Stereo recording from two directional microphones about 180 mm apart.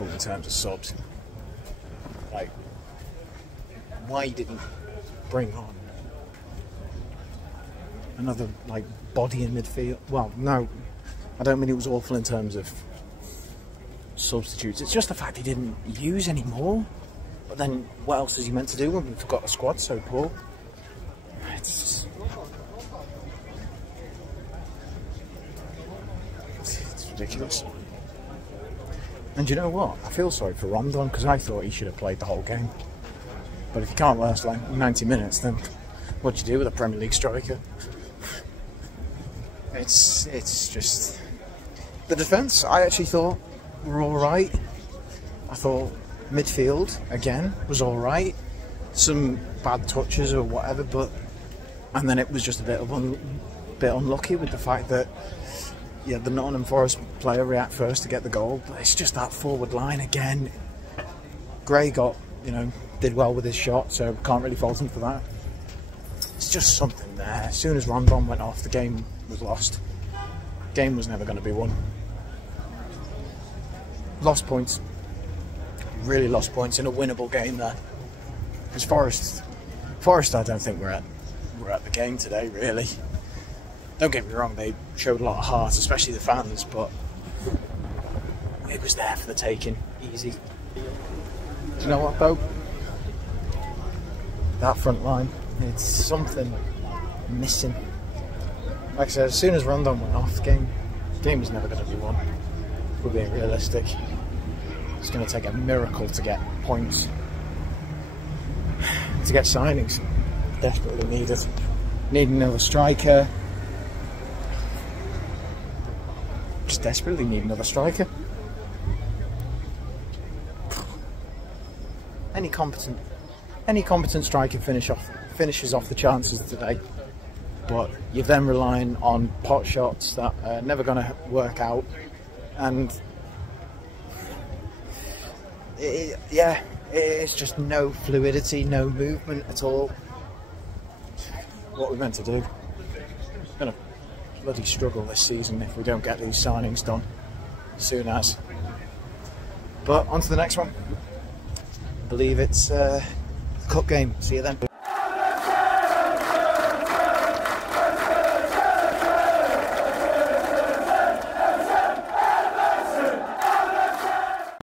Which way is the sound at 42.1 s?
10° right (ahead or behind).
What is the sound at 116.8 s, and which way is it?
Speech, 15° right (ahead or behind).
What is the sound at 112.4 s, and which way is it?
Speech, 10° right (ahead or behind).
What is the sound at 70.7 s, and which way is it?
Speech, 5° right (ahead or behind).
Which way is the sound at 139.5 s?
20° right (ahead or behind).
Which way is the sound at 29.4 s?
10° right (ahead or behind).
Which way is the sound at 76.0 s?
10° right (ahead or behind).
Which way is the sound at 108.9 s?
10° right (ahead or behind).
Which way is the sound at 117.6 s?
10° right (ahead or behind).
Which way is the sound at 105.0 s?
5° right (ahead or behind).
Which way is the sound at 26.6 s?
5° right (ahead or behind).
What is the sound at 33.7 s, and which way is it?
Speech, 10° right (ahead or behind).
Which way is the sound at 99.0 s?
Centre (ahead or behind).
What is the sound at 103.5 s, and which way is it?
Speech, 5° right (ahead or behind).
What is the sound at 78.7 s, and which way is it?
Speech, 5° right (ahead or behind).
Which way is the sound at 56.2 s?
5° right (ahead or behind).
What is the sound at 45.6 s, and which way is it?
Speech, 10° right (ahead or behind).